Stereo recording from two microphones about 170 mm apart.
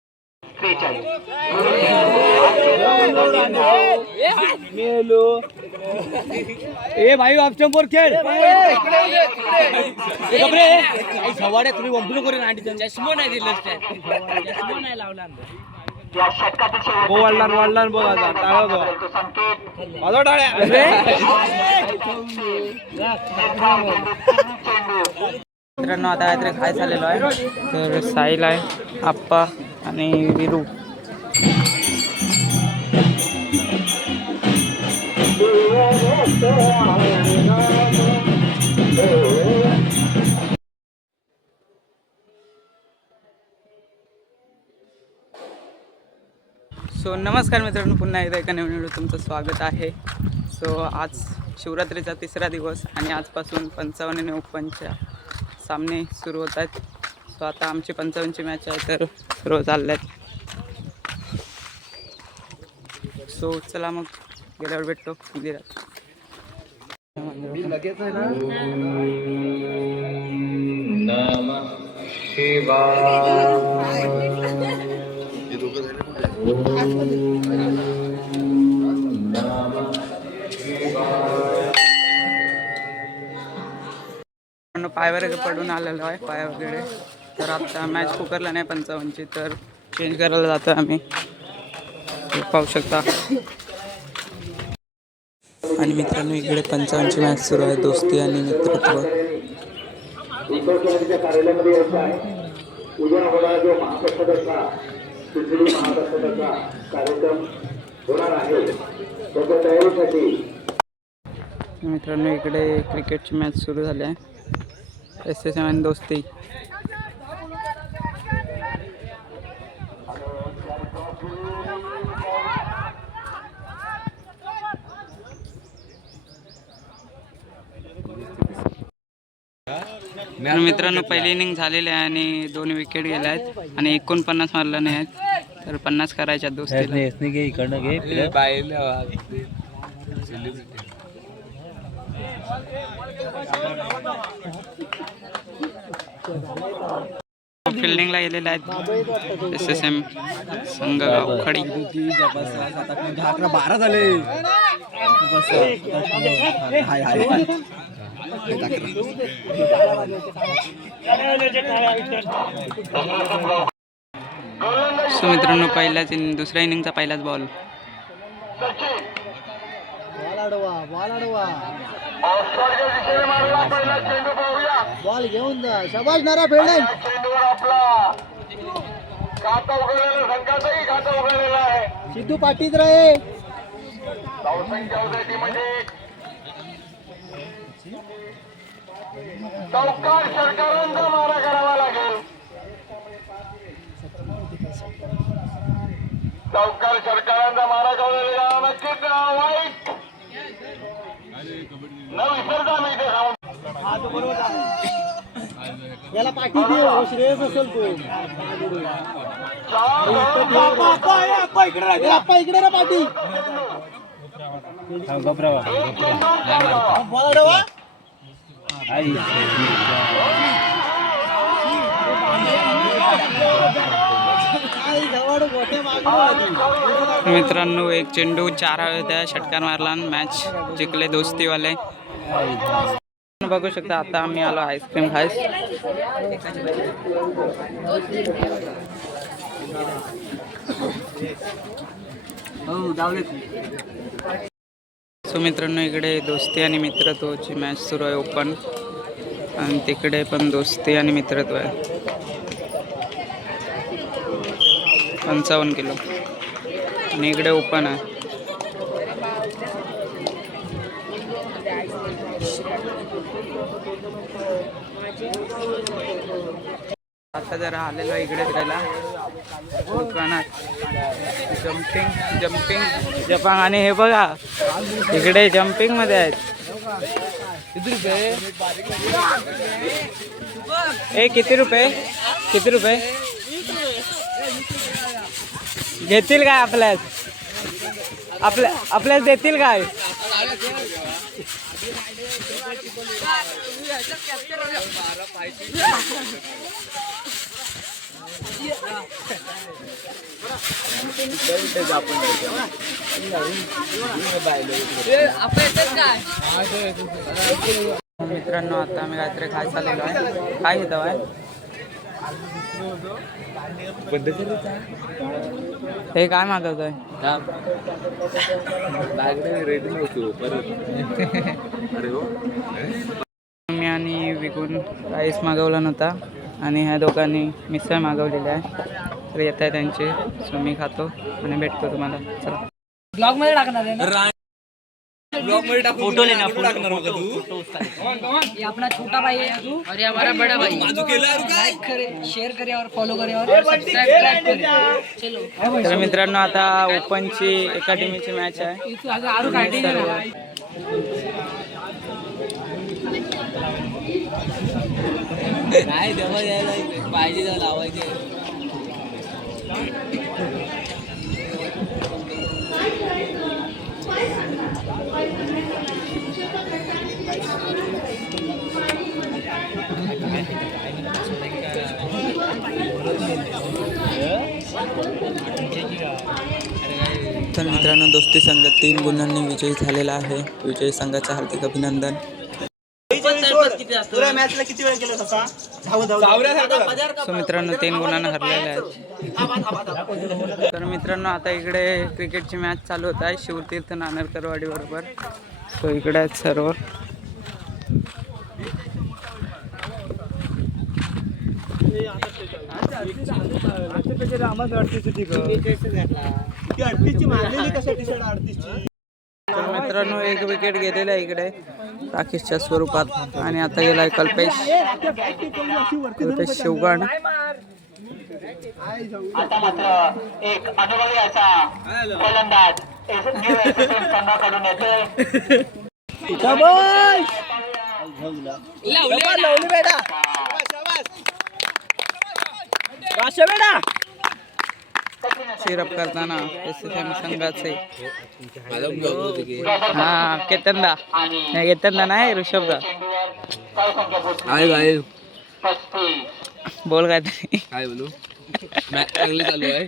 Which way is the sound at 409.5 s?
20° right (ahead or behind).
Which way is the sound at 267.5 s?
Centre (ahead or behind).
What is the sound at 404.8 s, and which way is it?
Speech, 10° right (ahead or behind).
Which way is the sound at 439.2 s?
Centre (ahead or behind).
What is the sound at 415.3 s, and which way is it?
A man's voice, 40° left (ahead or behind).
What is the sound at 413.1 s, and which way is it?
Speech, 35° right (ahead or behind).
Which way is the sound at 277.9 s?
55° right (ahead or behind).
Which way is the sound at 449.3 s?
65° right (ahead or behind).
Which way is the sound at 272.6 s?
80° right.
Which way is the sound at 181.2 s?
35° left (ahead or behind).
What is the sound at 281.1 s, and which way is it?
Speech, 10° left (ahead or behind).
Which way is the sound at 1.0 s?
70° right (ahead or behind).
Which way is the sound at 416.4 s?
20° right (ahead or behind).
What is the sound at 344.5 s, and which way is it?
Speech, 40° left (ahead or behind).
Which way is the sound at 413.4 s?
20° right (ahead or behind).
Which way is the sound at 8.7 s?
75° right (ahead or behind).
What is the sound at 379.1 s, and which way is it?
Speech, centre (ahead or behind).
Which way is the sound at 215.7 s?
35° left (ahead or behind).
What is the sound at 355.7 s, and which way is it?
Speech, 75° right (ahead or behind).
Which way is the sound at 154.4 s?
40° left (ahead or behind).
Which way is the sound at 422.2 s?
40° left (ahead or behind).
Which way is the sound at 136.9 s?
50° left (ahead or behind).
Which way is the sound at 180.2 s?
40° left (ahead or behind).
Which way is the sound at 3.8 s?
55° right (ahead or behind).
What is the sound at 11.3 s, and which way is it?
Speech, 50° left (ahead or behind).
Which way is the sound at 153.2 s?
90° right.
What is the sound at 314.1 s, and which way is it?
Speech, 50° right (ahead or behind).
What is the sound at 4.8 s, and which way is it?
Speech, 40° right (ahead or behind).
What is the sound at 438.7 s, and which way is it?
Speech, 60° right (ahead or behind).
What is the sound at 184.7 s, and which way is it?
Speech, 25° left (ahead or behind).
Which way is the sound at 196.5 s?
30° left (ahead or behind).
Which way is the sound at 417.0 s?
65° right (ahead or behind).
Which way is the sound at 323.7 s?
5° right (ahead or behind).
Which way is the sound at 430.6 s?
70° right (ahead or behind).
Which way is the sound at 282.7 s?
35° left (ahead or behind).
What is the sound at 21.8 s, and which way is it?
Speech, 25° left (ahead or behind).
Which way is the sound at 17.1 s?
90° right.